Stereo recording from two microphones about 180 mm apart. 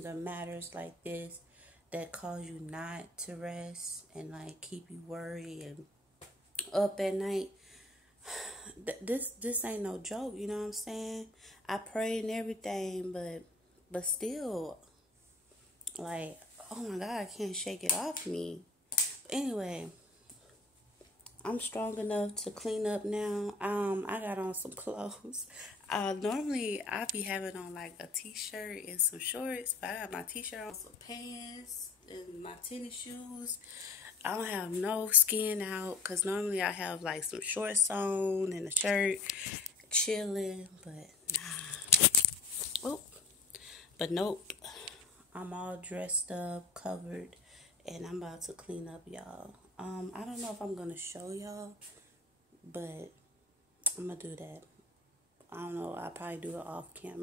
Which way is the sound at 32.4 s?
30° left (ahead or behind).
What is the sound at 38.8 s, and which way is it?
Speech, 5° right (ahead or behind).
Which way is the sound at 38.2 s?
10° right (ahead or behind).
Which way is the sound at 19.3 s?
5° right (ahead or behind).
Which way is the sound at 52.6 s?
15° right (ahead or behind).